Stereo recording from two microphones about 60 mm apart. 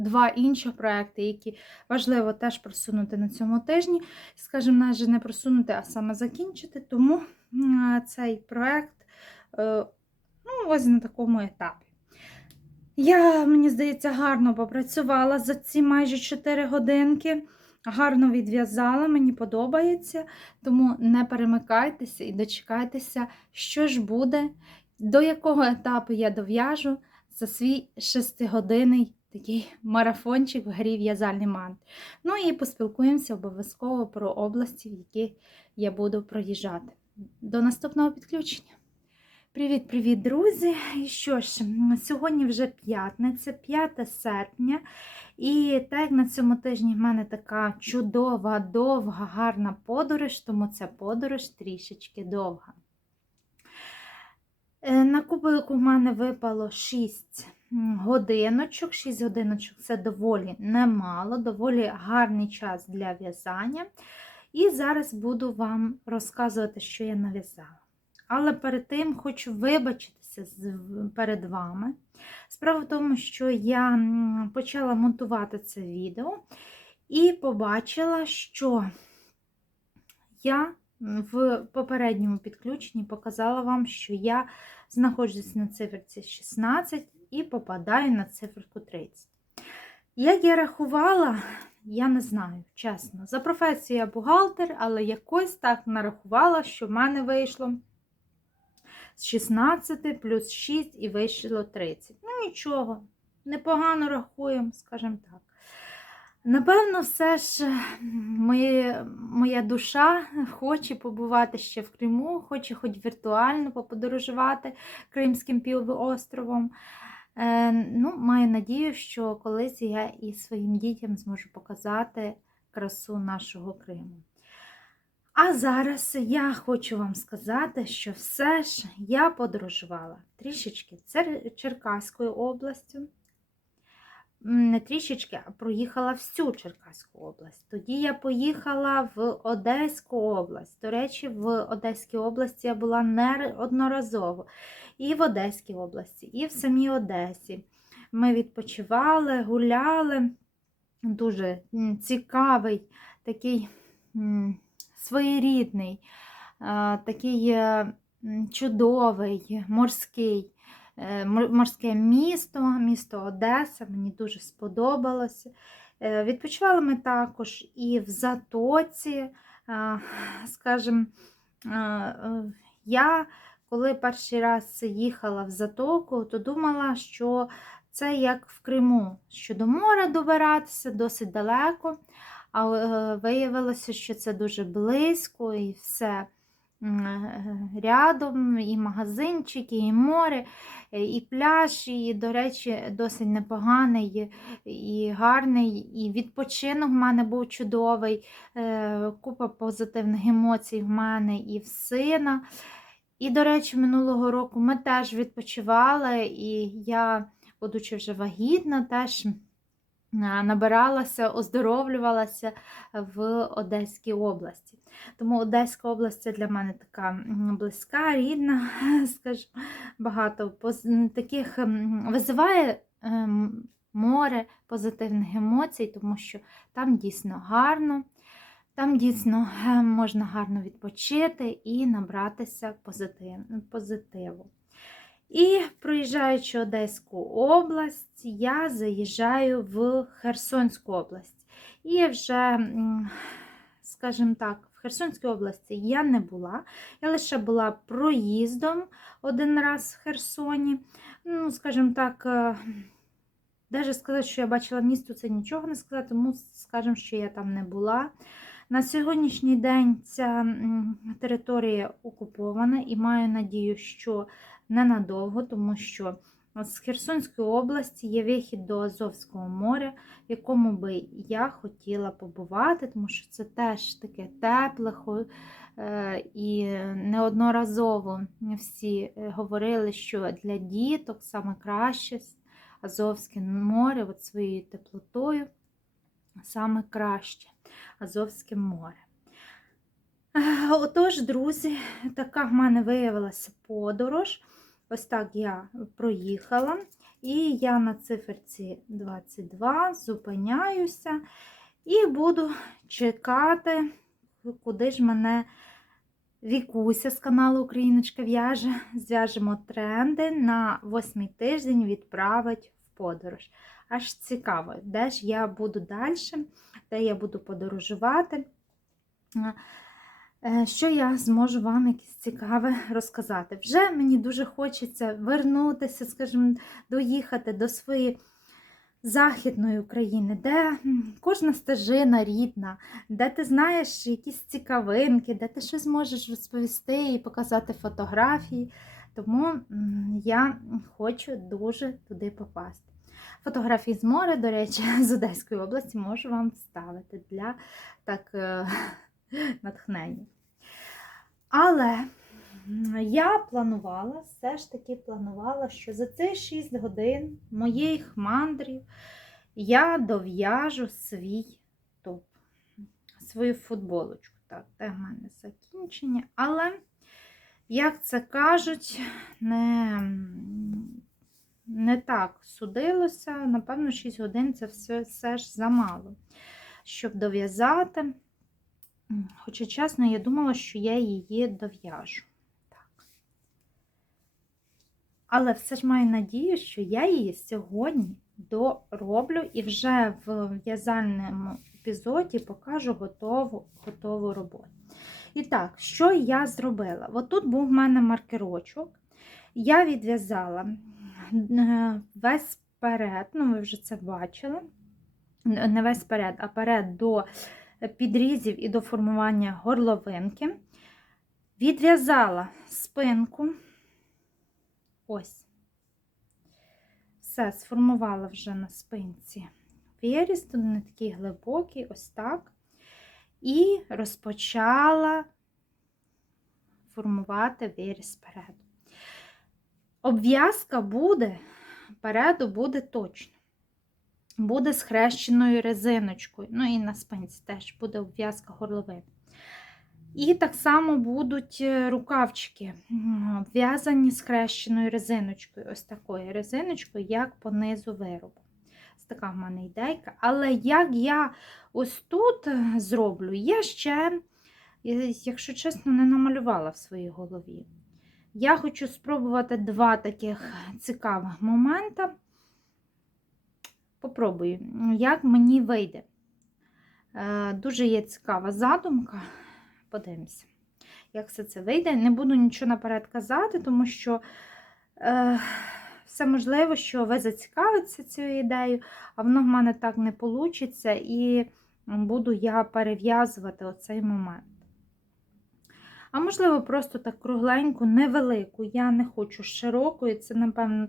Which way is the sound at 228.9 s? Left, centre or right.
Left.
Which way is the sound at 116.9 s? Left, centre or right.
Left.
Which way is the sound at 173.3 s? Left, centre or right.
Left.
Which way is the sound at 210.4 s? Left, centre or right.
Centre.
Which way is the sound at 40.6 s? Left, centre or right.
Left.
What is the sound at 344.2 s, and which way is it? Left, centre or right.
A woman's voice, left.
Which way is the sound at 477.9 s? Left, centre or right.
Left.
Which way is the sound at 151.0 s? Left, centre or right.
Centre.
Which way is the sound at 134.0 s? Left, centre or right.
Left.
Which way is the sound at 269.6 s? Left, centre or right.
Left.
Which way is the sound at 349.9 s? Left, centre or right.
Left.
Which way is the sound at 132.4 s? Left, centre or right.
Centre.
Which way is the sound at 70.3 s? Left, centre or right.
Left.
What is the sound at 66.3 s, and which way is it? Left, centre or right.
Speech, left.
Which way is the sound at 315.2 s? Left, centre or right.
Centre.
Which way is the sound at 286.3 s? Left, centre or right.
Centre.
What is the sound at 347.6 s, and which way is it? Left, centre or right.
A woman's voice, left.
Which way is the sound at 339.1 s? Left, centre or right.
Left.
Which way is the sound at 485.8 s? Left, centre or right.
Left.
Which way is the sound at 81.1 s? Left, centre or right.
Left.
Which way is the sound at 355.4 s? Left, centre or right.
Right.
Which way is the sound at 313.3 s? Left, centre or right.
Left.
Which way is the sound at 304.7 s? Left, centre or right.
Left.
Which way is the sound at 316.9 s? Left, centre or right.
Left.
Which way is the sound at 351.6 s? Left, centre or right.
Left.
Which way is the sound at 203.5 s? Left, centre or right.
Left.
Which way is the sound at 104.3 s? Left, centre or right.
Left.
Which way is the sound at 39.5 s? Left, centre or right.
Centre.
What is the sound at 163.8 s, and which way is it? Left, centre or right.
Speech, left.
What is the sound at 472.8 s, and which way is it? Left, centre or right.
Speech, centre.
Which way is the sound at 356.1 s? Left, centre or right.
Right.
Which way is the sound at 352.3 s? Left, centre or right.
Left.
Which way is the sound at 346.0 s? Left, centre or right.
Left.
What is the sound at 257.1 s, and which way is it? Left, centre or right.
A woman's voice, left.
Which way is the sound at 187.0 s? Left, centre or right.
Left.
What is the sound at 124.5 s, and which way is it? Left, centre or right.
Gasp, left.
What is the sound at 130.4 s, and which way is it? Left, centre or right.
A woman's voice, left.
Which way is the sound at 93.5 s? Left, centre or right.
Left.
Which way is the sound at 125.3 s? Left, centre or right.
Left.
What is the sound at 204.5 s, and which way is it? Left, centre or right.
Speech, centre.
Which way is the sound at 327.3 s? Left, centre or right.
Left.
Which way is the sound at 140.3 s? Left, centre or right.
Centre.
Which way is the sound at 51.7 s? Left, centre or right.
Centre.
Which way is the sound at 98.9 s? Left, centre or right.
Left.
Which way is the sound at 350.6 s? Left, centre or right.
Left.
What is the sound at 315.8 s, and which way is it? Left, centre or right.
Speech, centre.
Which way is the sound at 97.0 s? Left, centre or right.
Left.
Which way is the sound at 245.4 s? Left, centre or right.
Left.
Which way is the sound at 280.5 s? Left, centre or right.
Left.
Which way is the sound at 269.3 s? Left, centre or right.
Centre.